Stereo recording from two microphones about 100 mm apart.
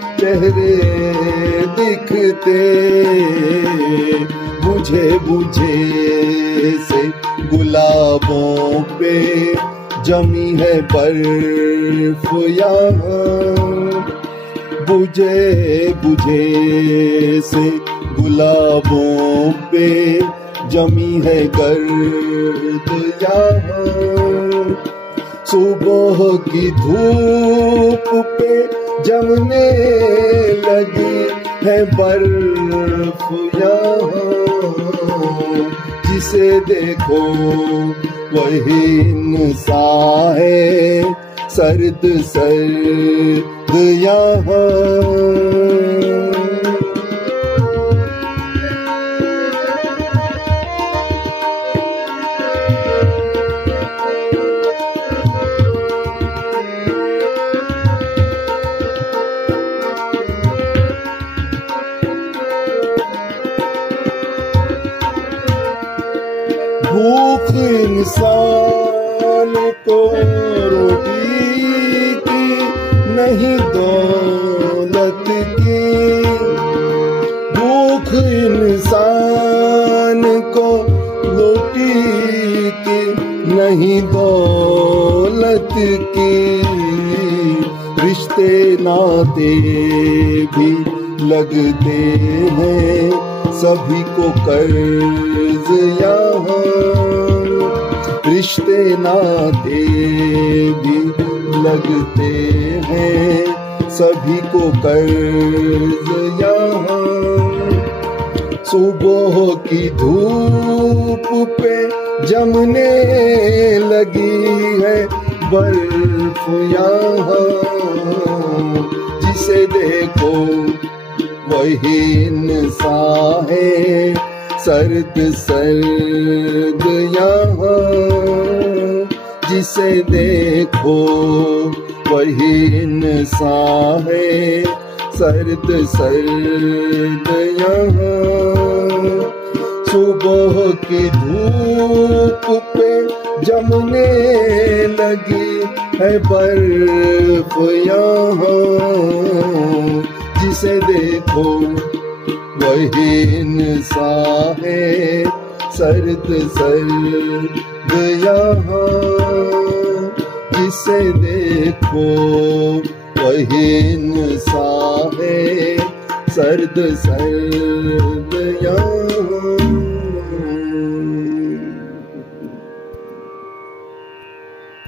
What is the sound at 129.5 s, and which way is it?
Music, 50° left (ahead or behind).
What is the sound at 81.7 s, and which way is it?
Music, 55° left (ahead or behind).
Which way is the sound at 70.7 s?
40° left (ahead or behind).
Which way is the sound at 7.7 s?
55° left (ahead or behind).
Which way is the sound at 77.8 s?
55° left (ahead or behind).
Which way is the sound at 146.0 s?
45° left (ahead or behind).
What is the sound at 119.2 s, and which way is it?
Music, 50° left (ahead or behind).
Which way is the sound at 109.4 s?
55° left (ahead or behind).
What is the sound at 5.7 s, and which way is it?
Music, 45° left (ahead or behind).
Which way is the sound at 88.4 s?
55° left (ahead or behind).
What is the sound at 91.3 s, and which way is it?
Speech, 65° left (ahead or behind).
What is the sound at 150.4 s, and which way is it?
Music, 50° left (ahead or behind).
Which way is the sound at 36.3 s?
50° left (ahead or behind).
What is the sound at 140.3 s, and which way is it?
Music, 50° left (ahead or behind).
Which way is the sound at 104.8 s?
55° left (ahead or behind).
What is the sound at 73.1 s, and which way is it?
Music, 50° left (ahead or behind).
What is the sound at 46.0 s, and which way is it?
Music, 35° left (ahead or behind).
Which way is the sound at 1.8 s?
55° left (ahead or behind).